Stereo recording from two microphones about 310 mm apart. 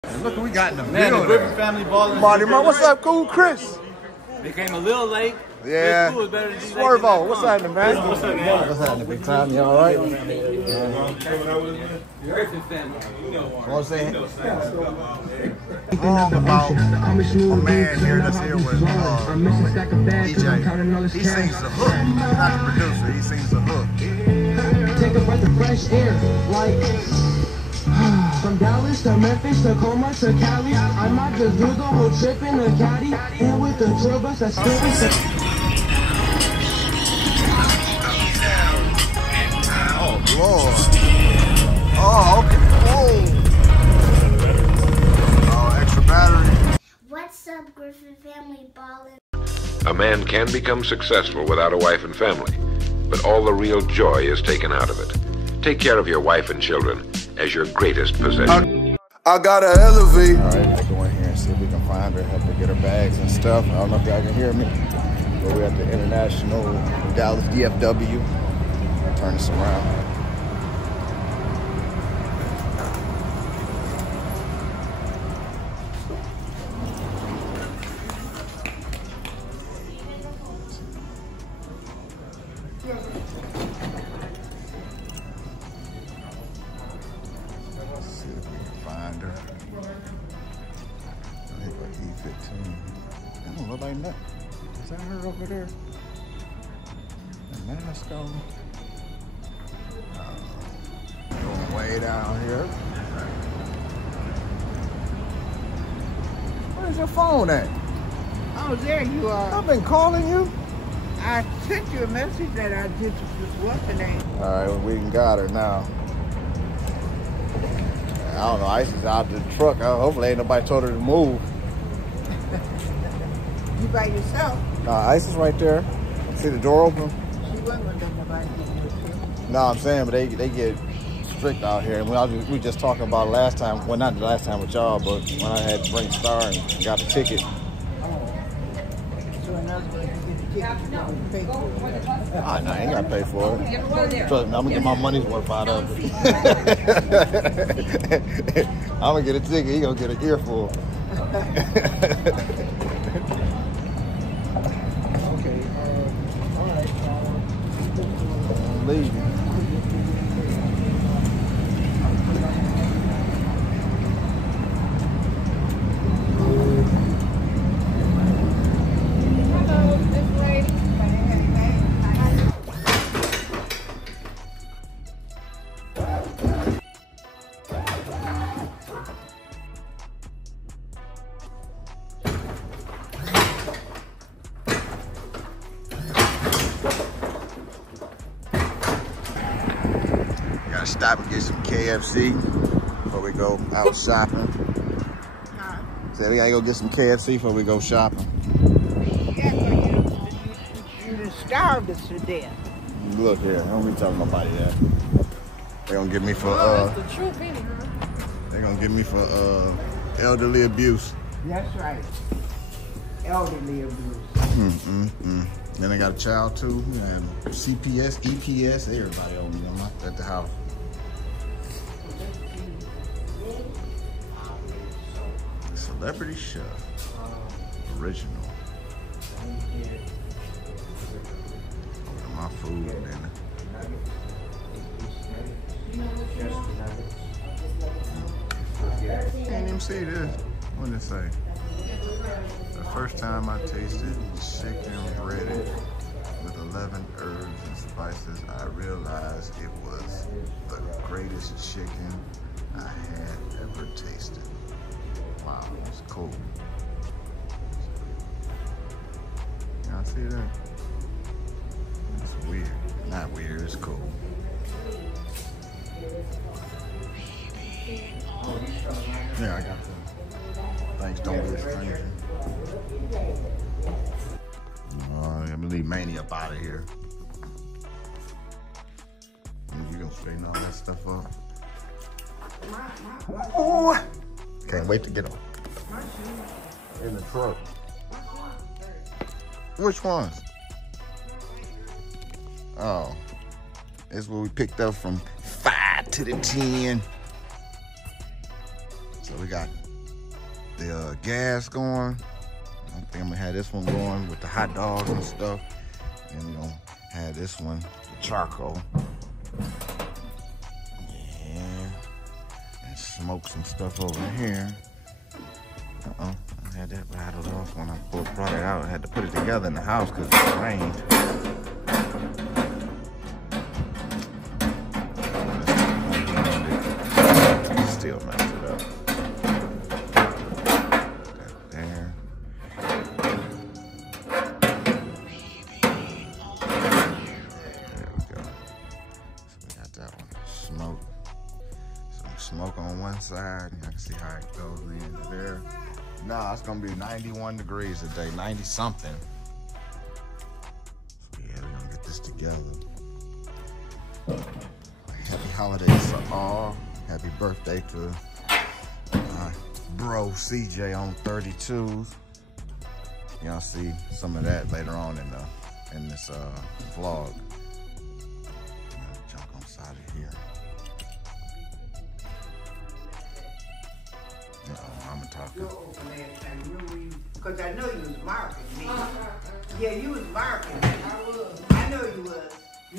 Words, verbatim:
Look what we got in the man, middle. The Griffin family balling. Marty, man, what's up, cool Chris? They came a little late. Yeah. Cool better than Swervo, what's happening, man? What's up, man? What's happening, big time? You all right? Yeah. Griffin family. What's saying? Wrong about a man here that's here with uh, D J. He sings the hook. He's not the producer. He sings the hook. Take a breath of fresh air, like. From Dallas to Memphis, Tacoma to Cali, I might just do the whole trip in a caddy, and with the tour bus that's still the Oh Lord! Oh, okay. Whoa! Oh, extra battery. What's up, Griffin family ballin'? A man can become successful without a wife and family, but all the real joy is taken out of it. Take care of your wife and children as your greatest possession. I, I gotta elevate. All right, I go in here and see if we can find her, help her get her bags and stuff. I don't know if y'all can hear me, but we're at the International Dallas D F W. I'll turn this around. Like that. Is that her over there? The mask on. Uh, going way down here. Where's your phone at? Oh, there you are. I've been calling you. I sent you a message that I just was what's the name? All right, well, we got her now. I don't know. Ice is out the truck. Hopefully, ain't nobody told her to move. You by yourself? No, Ice is right there. See the door open? She wasn't gonna let nobody get with you. No, I'm saying, but they they get strict out here. And when I was, we were just talking about it last time. Well, not the last time with y'all, but when I had to bring Star and got the ticket. Oh. So in other words, you get the ticket, you don't pay for it. Ah, no, I ain't gotta pay for it. Trust me, I'm gonna get my money's worth out of it. I'm gonna get a ticket. He gonna get an earful. Leaving. Stop and get some K F C before we go out shopping. Huh? So we gotta go get some K F C before we go shopping. You'd have starved us to death. Look here, don't be talking about that. They're gonna get me for, uh... That's the truth, ain't it, huh? They're gonna get me for, uh, elderly abuse. That's right. Elderly abuse. Mm, mm, mm. Then I got a child, too. And C P S, E P S, everybody on me. I'm not at the house. Celebrity Chef. Original. My food, man. Can't even see this. What did it say? The first time I tasted chicken breaded with eleven herbs and spices, I realized it was the greatest chicken I had ever tasted. Wow, it's cool. Y'all see that? It's weird. Not weird, it's cool. Yeah, I got them. Thanks, don't be a stranger. Uh, I'm gonna leave Manny up out of here. You gonna straighten all that stuff up? Oh! Can't wait to get them. In the truck. Which ones? Oh, that's what we picked up from five to the ten. So we got the uh, gas going. I think I'm gonna have this one going with the hot dogs and stuff. And we're gonna have this one, the charcoal. Yeah. And smoke some stuff over here. Uh-oh, I had that rattled off when I pulled, brought it out. I had to put it together in the house because it rained. Still messed it up. That there. There we go. So we got that one. Smoke. Some smoke on one side. You can see how it goes in there. Nah, it's gonna be ninety-one degrees today, ninety something. So yeah, we're gonna get this together. Happy holidays to all. Happy birthday to my bro C J on thirty-twos. Y'all see some of that later on in the in this uh, vlog. I'm gonna jump on the side of here. Uh-oh, Mama talking. Because I know you was marking me. Yeah, you was marking me. I was. I know you was.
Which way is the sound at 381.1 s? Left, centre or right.
Centre.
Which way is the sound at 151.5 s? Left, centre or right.
Centre.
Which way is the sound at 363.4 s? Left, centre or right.
Centre.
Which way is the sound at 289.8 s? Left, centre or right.
Centre.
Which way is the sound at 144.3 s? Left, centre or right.
Centre.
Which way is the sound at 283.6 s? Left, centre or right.
Centre.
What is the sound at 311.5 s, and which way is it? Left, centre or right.
Music, centre.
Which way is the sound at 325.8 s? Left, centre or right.
Centre.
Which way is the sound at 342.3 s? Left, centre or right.
Centre.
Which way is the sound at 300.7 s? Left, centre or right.
Centre.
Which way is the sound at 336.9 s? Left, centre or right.
Centre.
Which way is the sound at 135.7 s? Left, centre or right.
Right.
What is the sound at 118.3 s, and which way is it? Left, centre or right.
Speech, centre.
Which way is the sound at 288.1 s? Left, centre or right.
Centre.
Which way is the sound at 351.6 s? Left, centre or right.
Centre.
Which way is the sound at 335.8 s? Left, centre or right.
Centre.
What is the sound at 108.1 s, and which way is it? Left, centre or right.
Music, centre.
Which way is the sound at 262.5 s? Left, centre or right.
Centre.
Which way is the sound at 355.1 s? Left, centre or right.
Centre.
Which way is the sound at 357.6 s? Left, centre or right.
Centre.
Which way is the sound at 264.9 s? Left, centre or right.
Centre.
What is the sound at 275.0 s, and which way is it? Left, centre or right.
Music, centre.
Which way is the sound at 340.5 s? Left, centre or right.
Centre.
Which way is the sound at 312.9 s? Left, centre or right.
Centre.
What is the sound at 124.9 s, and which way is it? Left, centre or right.
Speech, centre.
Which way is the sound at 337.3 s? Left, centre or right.
Centre.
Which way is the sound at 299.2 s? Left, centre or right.
Centre.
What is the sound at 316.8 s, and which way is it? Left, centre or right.
Speech, centre.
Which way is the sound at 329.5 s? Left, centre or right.
Centre.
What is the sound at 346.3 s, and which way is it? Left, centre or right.
Speech, centre.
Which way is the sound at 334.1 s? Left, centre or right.
Centre.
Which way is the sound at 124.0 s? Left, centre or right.
Centre.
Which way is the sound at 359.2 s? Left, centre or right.
Centre.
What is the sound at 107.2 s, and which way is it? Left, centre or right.
Speech, centre.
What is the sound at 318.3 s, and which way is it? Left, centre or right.
Music, centre.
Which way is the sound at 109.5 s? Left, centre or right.
Centre.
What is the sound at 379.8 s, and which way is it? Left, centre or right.
Speech, centre.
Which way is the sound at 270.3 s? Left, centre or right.
Centre.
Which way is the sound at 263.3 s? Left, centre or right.
Centre.